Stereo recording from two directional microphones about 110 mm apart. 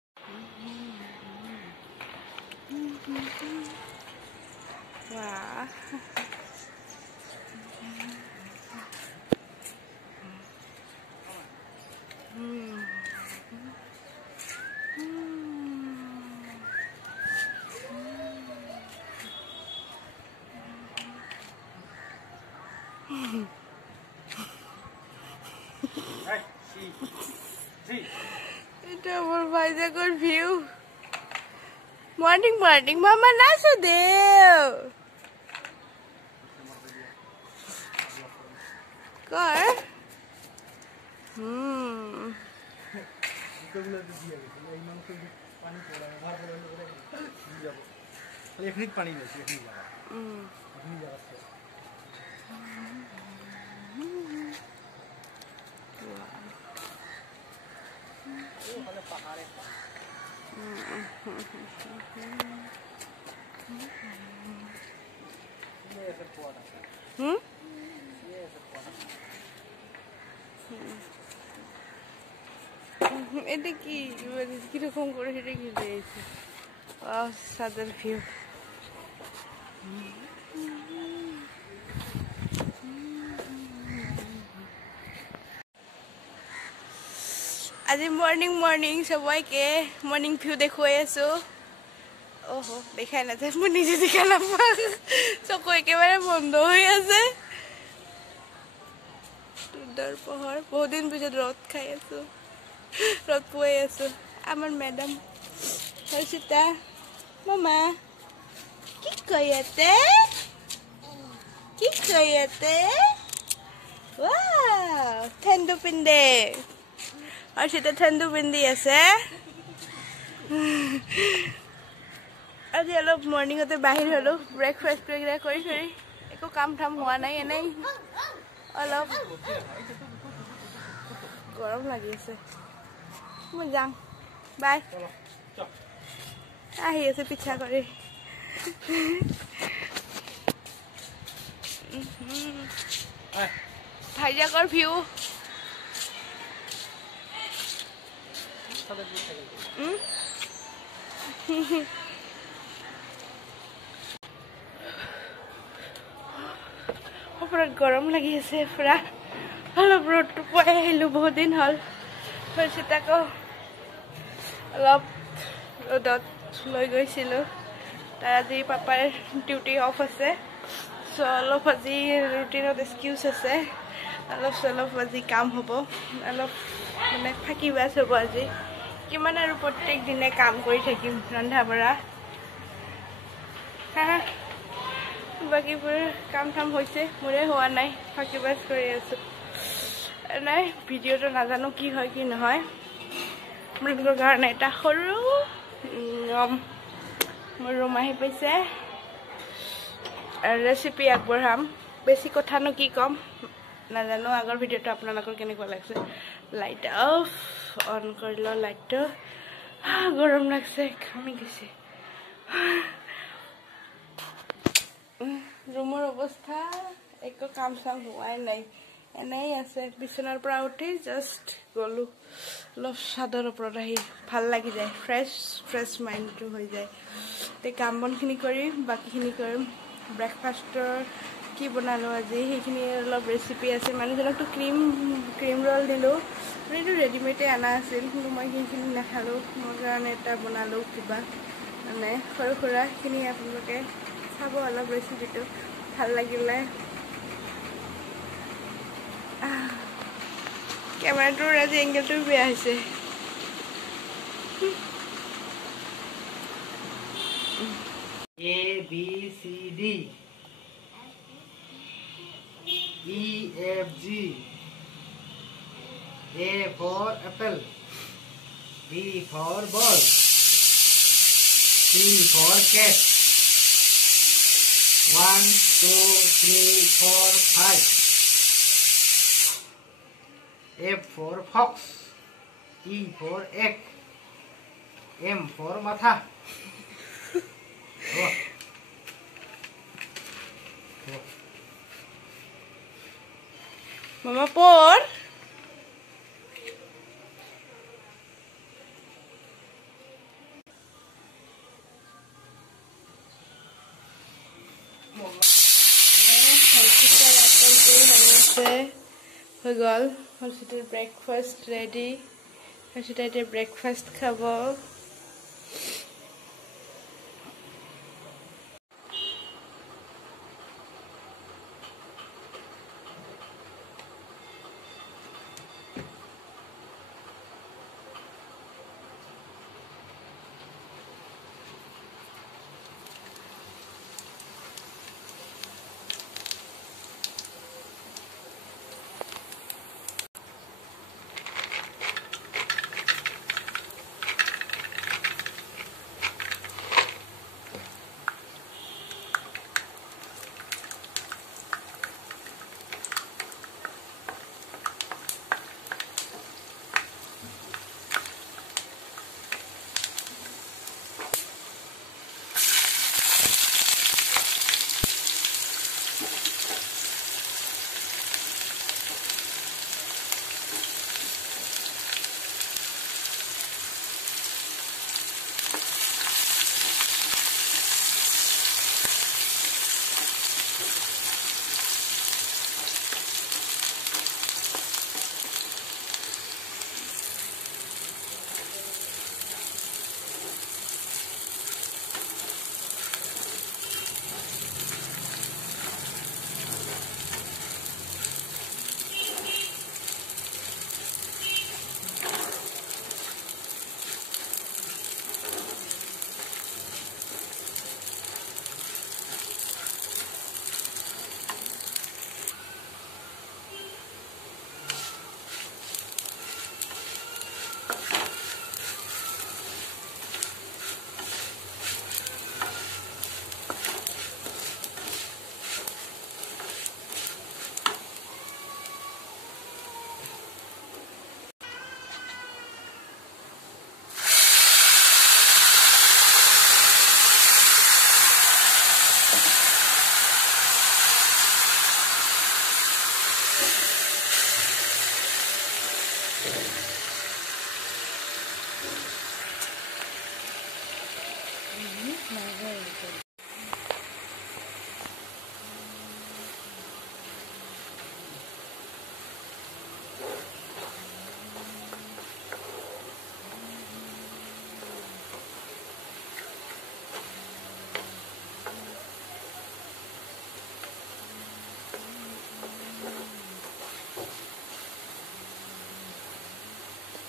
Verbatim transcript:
Wah. Hmm. এটা আমার ভাইজাগর view. Morning morning মামা নাচো দেও কর। হুম পানি হুম এটা কি কিরকম করে সেটা কি দিয়েছে সাদার ভিউ। আজি মর্নিং মর্নিং সবাইকে মর্নিং ভিউ দেখুৱাই আছো। ওহো দেখাই নাযায় মই নিজে দেখা নাপাওঁ, চকু একেবাৰে বন্ধ হৈ আছে। ৰ'দৰ পোহৰ বহুত দিন পিছত ৰ'দ খাই আছো, ৰ'দ পুৱাই আছো। আমাৰ মেডাম হৰ্ষিতা মামা কি কয় ইয়াতে, কি কয় ইয়াতে? ৱাও ঠেণ্ডু পিন্ধে, হৰ্ষিতা ঠেণ্ডু পিন্ধি আছে। আজি অলপ মৰ্ণিঙতে বাহিৰ হ'লো, ব্ৰেকফাষ্ট কৰি কৰি কৰি একো কাম ঠাম হোৱা নাই, এনেই অলপ গৰম লাগি আছে। মই যাওঁ, বাই। আহি আছে পিঠা কৰি। ভাইজাকৰ ভিউ। পুৰা গৰম লাগি আছে, পুৰা অলপ ৰ'দটো পুৱাই আহিলো, বহুত দিন হ'ল। হৰ্ষিতাকো অলপ ৰ'দত লৈ গৈছিলো, তাৰ আজি পাপাৰ ডিউটি অফ আছে, চ' অলপ আজি ৰুটিনত এক্সকিউজ আছে, অলপ চলপ আজি কাম হ'ব, অলপ মানে ফাঁকি বাছ হ'ব আজি। কিমান আৰু প্ৰত্যেক দিনে কাম কৰি থাকিম ৰন্ধা বঢ়া। হা বাকীবোৰ কাম ঠাম হৈছে, মোৰে হোৱা নাই, ফাঁকি বাছ কৰি আছো। নাই ভিডিঅ'টো নাজানো কি হয় কি নহয়, আপোনালোকৰ কাৰণে এটা সৰু মোৰ ৰুম আহি পাইছে, ৰেচিপি আগবঢ়াম। বেছি কথানো কি ক'ম নাজানো। আগৰ ভিডিঅ'টো আপোনালোকৰ কেনেকুৱা লাগিছে? লাইট অফ অন কৰি ল লাইটটো। গৰম লাগছে, ঘামি গৈছে। ৰুমৰ অৱস্থা একো কাম চাম হোৱাই নাই, এনেই আছে। বিচনাৰ পৰা উঠি জাষ্ট গ'লো, অলপ চাদৰ ওপৰত আহি ভাল লাগি যায়, ফ্ৰেছ ফ্ৰেছ মাইণ্ডটো হৈ যায়। এতিয়া কাম বনখিনি কৰিম, বাকীখিনি কৰিম। ব্ৰেকফাষ্টৰ কি বনালোঁ আজি সেইখিনি অলপ ৰেচিপি আছে। মানুহজনকতো ক্ৰীম ক্ৰীম ৰ'ল দিলোঁ, এইটো ৰেডিমেডে অনা আছিল, কিন্তু মই সেইখিনি নাখালোঁ। মোৰ কাৰণে এটা বনালোঁ কিবা মানে সৰু সুৰাখিনি। আপোনালোকে চাব অলপ ৰেচিপিটো, ভাল লাগিলে কেমেৰাটোৰ আজি এংগেলটো বেয়া হৈছে A B C D E F G A for apple B for ball C for cat one two three four five F for fox E for egg M for matha oh. Oh. Mama por হৈ গল হলচিটেৰ breakfast ready হলচিটেৰ breakfast খাব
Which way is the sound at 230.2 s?
15° right (ahead or behind).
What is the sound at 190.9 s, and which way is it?
Speech, 15° right (ahead or behind).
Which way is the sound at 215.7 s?
5° right (ahead or behind).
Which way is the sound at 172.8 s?
25° right (ahead or behind).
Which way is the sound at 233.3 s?
5° right (ahead or behind).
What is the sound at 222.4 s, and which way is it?
Speech, centre (ahead or behind).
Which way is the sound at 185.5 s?
15° right (ahead or behind).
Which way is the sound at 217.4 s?
25° right (ahead or behind).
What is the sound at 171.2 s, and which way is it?
Speech, centre (ahead or behind).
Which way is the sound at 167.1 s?
Centre (ahead or behind).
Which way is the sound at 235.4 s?
25° right (ahead or behind).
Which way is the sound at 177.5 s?
5° right (ahead or behind).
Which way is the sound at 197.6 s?
10° left (ahead or behind).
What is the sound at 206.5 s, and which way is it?
Speech, 15° right (ahead or behind).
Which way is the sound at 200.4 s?
10° right (ahead or behind).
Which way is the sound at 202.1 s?
30° right (ahead or behind).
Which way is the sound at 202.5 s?
10° right (ahead or behind).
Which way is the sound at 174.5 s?
5° right (ahead or behind).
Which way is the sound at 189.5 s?
20° right (ahead or behind).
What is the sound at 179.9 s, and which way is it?
A woman's voice, 15° right (ahead or behind).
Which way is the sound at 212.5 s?
15° right (ahead or behind).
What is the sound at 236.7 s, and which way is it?
Speech, 40° right (ahead or behind).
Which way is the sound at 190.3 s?
10° right (ahead or behind).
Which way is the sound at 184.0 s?
15° right (ahead or behind).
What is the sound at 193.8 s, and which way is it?
Speech, 10° right (ahead or behind).